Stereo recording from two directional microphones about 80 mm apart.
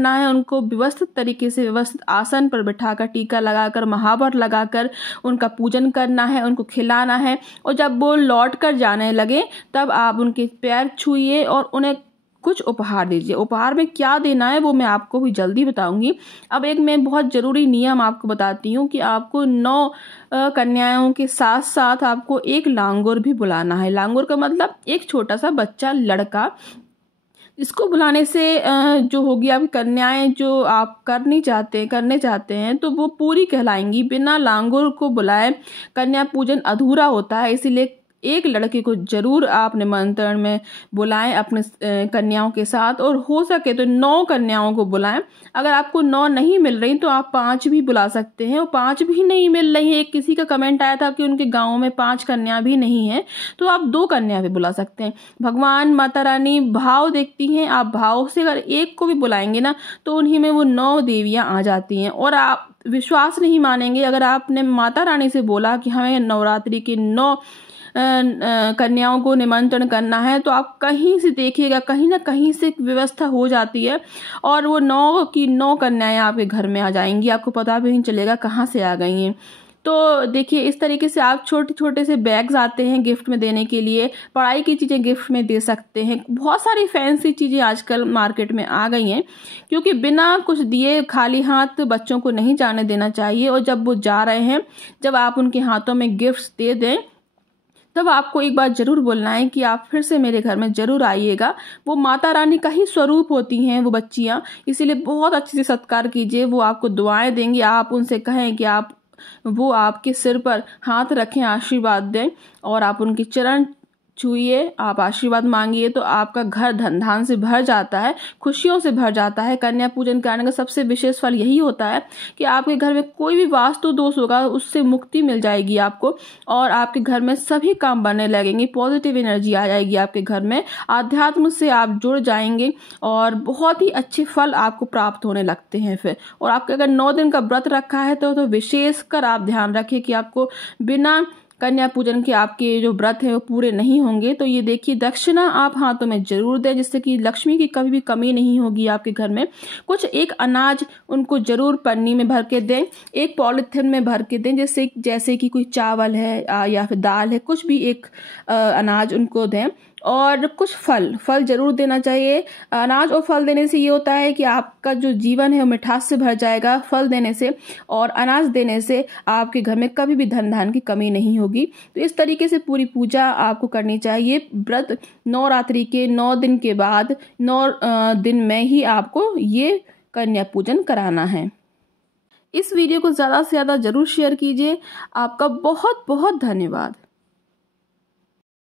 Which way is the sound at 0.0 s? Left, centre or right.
Left.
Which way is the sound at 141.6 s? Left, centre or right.
Left.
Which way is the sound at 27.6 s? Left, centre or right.
Left.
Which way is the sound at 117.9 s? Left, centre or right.
Left.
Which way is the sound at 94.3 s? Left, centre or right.
Left.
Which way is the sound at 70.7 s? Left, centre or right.
Left.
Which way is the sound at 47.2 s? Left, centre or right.
Left.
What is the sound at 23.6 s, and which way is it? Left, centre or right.
Speech, left.